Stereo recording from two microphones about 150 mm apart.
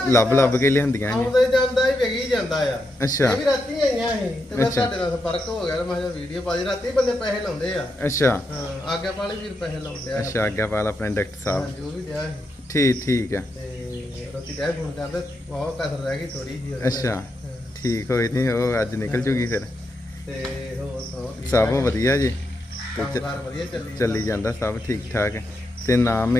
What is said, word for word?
ਲੱਭ ਲੱਭ ਕੇ ਲਿਆਂਦੀਆਂ ਆਉਂਦਾ ਹੀ ਜਾਂਦਾ ਹੀ ਵਿਕ ਹੀ ਜਾਂਦਾ ਆ। ਅੱਛਾ ਇਹ ਵੀ ਰਾਤੀ ਆਈਆਂ ਸੀ ਤੇ ਮੈਂ ਤੁਹਾਡੇ ਨਾਲ ਸੰਪਰਕ ਹੋ ਗਿਆ ਮੈਂ ਵੀਡੀਓ ਪਾ ਦੀ ਰਾਤੀ ਬੰਦੇ ਪੈਸੇ ਲਾਉਂਦੇ ਆ। ਅੱਛਾ ਹਾਂ ਆਗਿਆਪਾਲ ਵੀਰ ਪੈਸੇ ਲਾਉਂਦੇ ਆ। ਅੱਛਾ ਆਗਿਆਪਾਲ ਆਪਣੇ ਡਾਕਟਰ ਸਾਹਿਬ ਜੋ ਵੀ ਦਿਆ ਸੀ ਠੀਕ ਠੀਕ ਆ ਤੇ ਰਾਤੀ ਕਹਿ ਫੋਨ ਕਰਦੇ ਬਹੁਤ ਕਸਰ ਰਹਿ ਗਈ ਥੋੜੀ ਜੀ। ਅੱਛਾ ਠੀਕ ਹੋਈ ਨਹੀਂ ਉਹ ਅੱਜ ਨਿਕਲ ਜੂਗੀ ਫਿਰ ਤੇ ਹੋਰ ਸਭ ਵਧੀਆ ਜੀ ਚੱਲੀ ਜਾਂਦਾ ਸਭ ਠੀਕ ਠਾਕ ਤੇ ਨਾਮ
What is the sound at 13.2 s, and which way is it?
Speech, 15° left (ahead or behind).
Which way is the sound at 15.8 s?
Centre (ahead or behind).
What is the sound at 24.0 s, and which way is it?
Speech, 20° left (ahead or behind).